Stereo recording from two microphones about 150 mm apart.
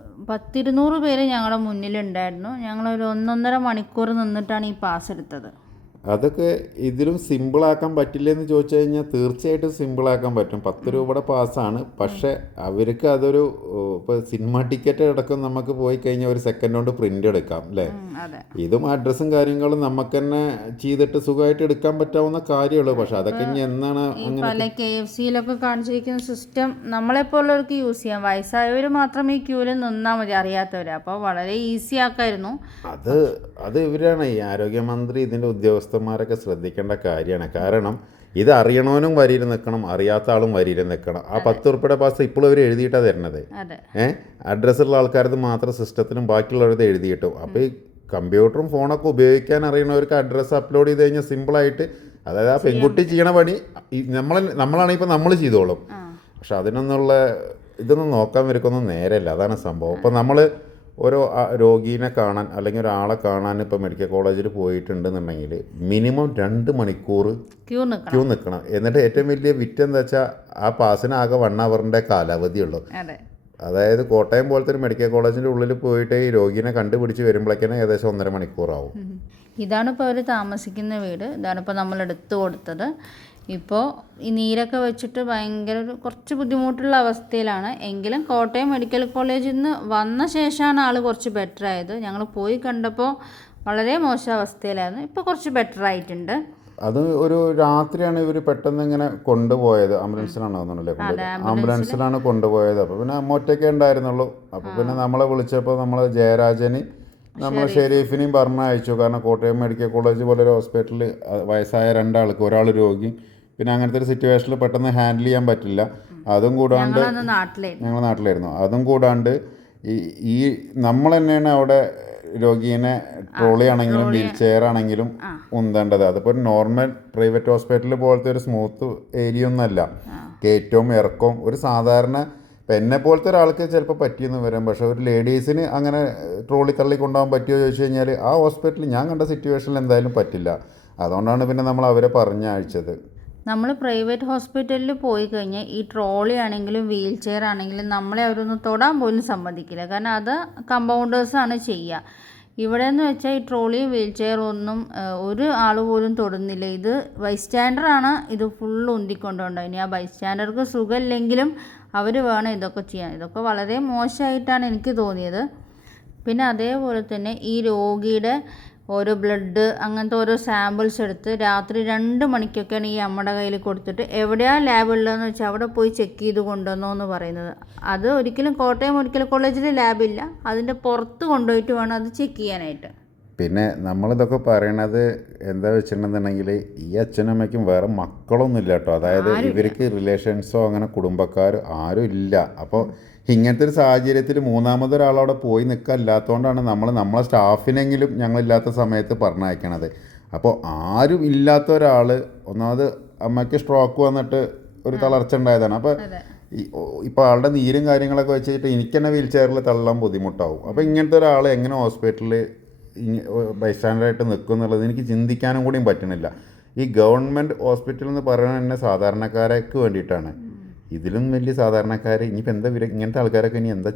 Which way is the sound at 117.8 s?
30° left (ahead or behind).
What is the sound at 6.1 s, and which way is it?
Speech, 30° left (ahead or behind).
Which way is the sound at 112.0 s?
40° left (ahead or behind).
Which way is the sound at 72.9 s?
15° left (ahead or behind).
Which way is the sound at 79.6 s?
5° left (ahead or behind).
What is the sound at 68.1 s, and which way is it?
Speech, 20° left (ahead or behind).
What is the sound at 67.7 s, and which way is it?
A woman's voice, centre (ahead or behind).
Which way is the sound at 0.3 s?
10° left (ahead or behind).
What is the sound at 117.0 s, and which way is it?
Speech, 15° left (ahead or behind).